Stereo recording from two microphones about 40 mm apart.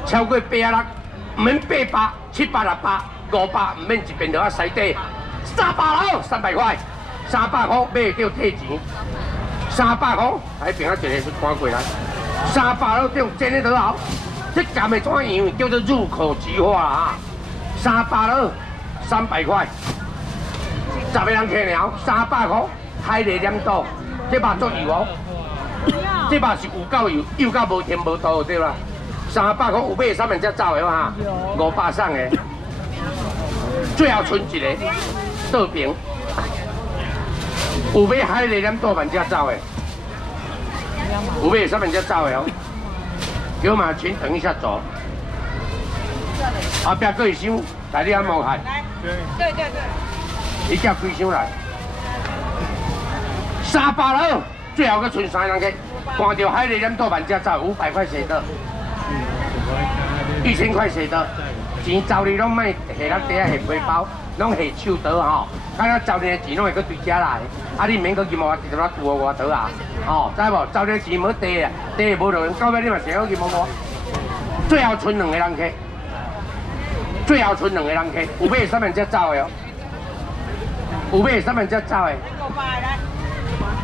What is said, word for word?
超过八啊六，唔免八百、七百六百、五百，唔免一边落啊洗底。三百咯，三百块，三百块买叫退钱。三百块，喺边啊一个去看过来。三百咯，种真的多好，这咸的怎样叫做入口即化啊？三百咯，三百块，十个人客了，三百块，海蛎两度，这肉足油哦。 这把是有够油，又够无甜无度对吧？三百块有买三万才走的哈，五百送的，最后剩一个倒平，有买海蛎两多万才走的，有买三万才走的哦。叫嘛请等一下走，后壁各一箱来你阿摸看。对对对。你叫几箱来？三百了，最后佮剩三人去。 看到海蛎两多万只走，五百块舍得，一千块舍得，钱走你拢莫下咱底下下背包，拢下手刀吼。敢若走你的钱拢会搁对遮来，啊你免搁金毛直直拉丢我刀啊，吼，知无？走你的钱无地啊，地无路用，到尾你嘛是搁金毛我。最后剩两个人客，最后剩两个人客，有买三万只走的哦，有买三万只走的。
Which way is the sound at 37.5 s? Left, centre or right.
Centre.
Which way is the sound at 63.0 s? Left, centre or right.
Centre.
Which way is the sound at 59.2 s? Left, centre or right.
Right.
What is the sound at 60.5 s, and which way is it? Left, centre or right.
Speech, centre.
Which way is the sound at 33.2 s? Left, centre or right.
Centre.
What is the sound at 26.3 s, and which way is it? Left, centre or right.
Speech, centre.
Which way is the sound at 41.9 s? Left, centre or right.
Centre.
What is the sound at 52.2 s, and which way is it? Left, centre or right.
Vehicle, right.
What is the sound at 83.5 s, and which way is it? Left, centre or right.
Music, right.